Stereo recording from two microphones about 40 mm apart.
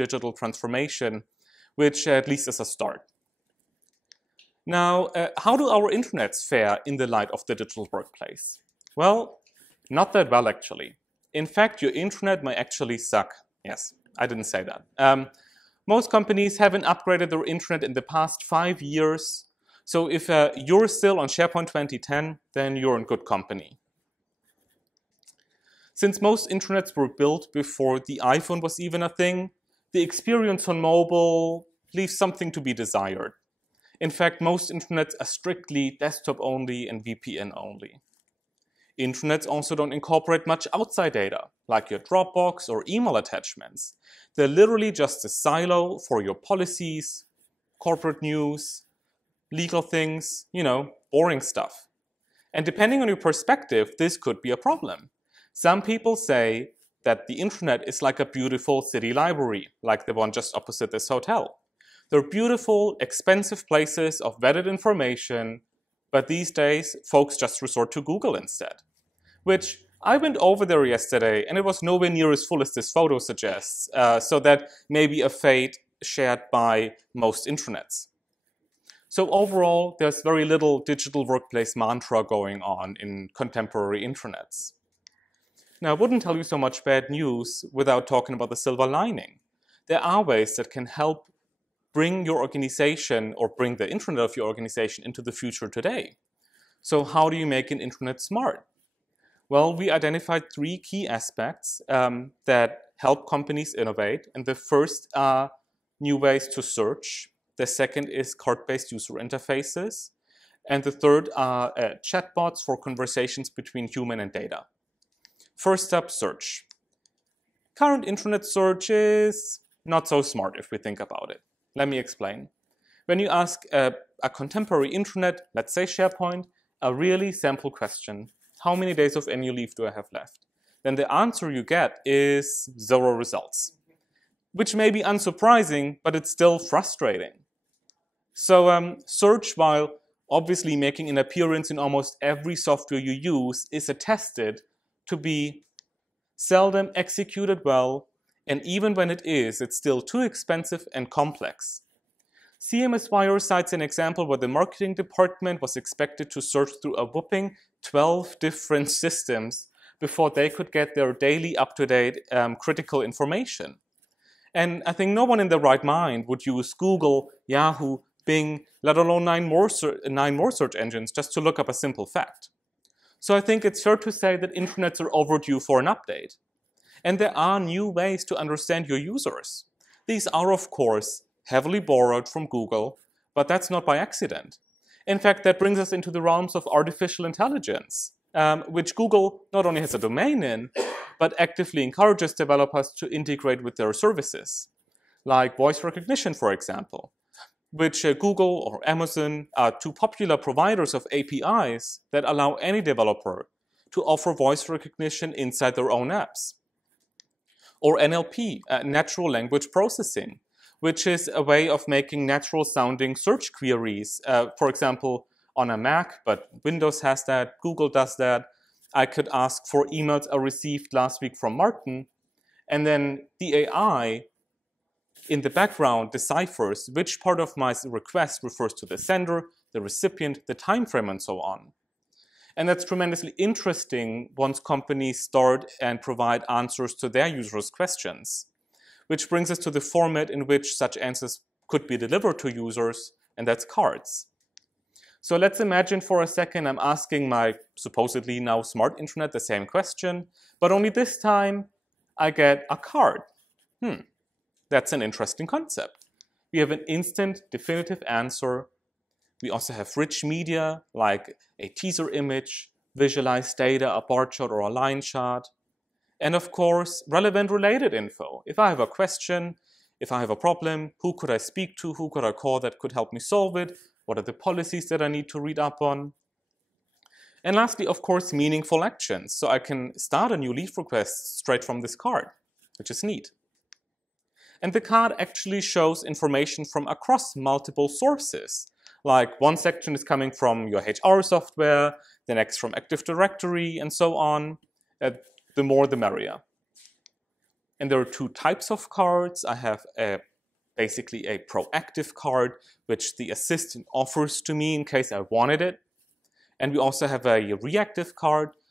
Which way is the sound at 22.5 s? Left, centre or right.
Right.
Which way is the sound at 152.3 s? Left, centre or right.
Right.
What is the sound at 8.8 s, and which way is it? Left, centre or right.
Speech, centre.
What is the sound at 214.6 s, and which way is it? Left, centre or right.
Speech, right.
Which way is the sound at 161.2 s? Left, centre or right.
Centre.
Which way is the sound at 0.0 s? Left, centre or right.
Centre.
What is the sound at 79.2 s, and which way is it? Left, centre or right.
Speech, right.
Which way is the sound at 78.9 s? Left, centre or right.
Centre.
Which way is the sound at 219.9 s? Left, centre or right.
Right.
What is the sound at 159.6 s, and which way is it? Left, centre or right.
Speech, right.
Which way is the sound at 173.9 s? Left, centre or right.
Right.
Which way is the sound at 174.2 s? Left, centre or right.
Right.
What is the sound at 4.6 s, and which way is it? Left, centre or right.
Speech, centre.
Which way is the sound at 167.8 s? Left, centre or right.
Centre.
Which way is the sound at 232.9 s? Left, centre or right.
Right.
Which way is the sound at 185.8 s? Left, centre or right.
Right.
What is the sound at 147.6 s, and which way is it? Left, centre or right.
Speech, centre.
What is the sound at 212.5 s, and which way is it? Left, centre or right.
Speech, right.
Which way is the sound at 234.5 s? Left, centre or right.
Centre.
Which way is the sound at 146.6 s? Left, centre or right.
Right.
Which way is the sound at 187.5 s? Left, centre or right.
Centre.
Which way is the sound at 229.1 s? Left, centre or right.
Centre.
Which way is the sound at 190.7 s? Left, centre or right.
Centre.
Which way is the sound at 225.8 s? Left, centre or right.
Centre.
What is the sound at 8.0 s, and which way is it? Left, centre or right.
Speech, right.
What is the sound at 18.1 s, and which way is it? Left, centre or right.
Speech, right.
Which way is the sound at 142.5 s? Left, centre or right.
Centre.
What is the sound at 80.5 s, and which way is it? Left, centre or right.
Speech, centre.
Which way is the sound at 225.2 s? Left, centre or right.
Right.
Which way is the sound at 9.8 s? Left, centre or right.
Right.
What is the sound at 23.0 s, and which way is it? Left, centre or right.
Speech, centre.